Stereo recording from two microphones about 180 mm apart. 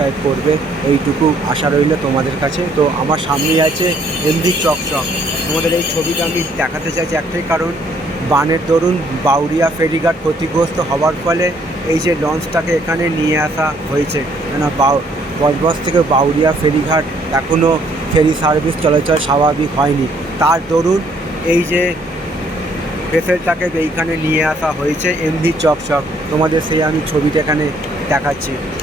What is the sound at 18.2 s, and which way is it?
Speech, 25° right (ahead or behind).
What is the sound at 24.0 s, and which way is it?
Speech, 5° right (ahead or behind).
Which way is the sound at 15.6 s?
25° right (ahead or behind).